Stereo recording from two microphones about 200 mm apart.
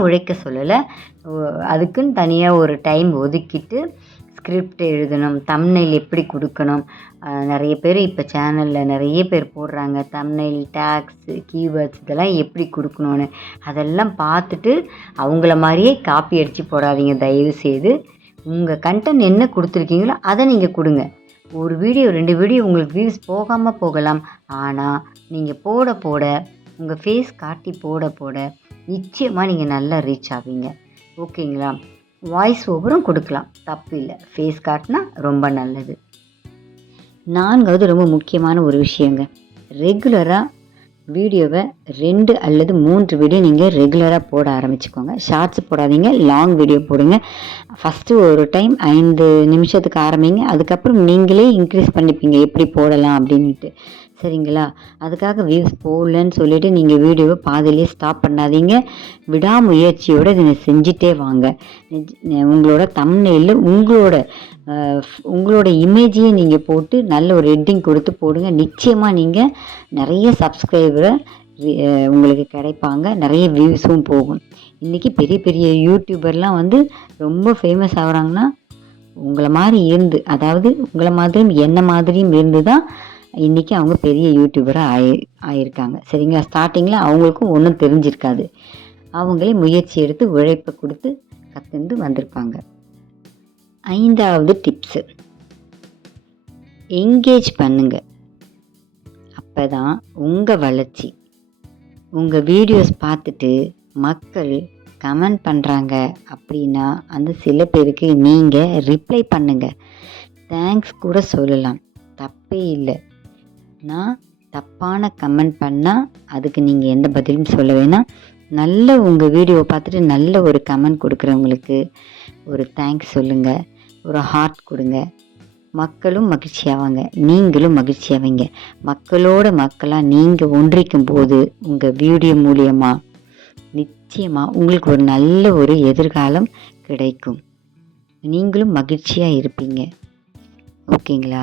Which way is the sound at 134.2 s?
25° right (ahead or behind).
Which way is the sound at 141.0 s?
40° right (ahead or behind).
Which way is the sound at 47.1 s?
20° right (ahead or behind).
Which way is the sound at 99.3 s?
30° right (ahead or behind).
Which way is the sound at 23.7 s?
15° right (ahead or behind).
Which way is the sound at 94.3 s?
20° right (ahead or behind).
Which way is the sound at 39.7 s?
15° right (ahead or behind).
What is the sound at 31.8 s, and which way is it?
Music, centre (ahead or behind).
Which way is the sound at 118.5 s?
25° right (ahead or behind).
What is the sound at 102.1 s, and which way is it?
A woman's voice, 20° right (ahead or behind).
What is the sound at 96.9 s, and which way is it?
A woman's voice, 20° right (ahead or behind).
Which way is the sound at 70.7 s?
20° right (ahead or behind).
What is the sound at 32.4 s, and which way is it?
Speech, 15° right (ahead or behind).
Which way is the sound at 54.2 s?
20° right (ahead or behind).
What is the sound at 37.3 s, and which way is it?
Speech, 20° right (ahead or behind).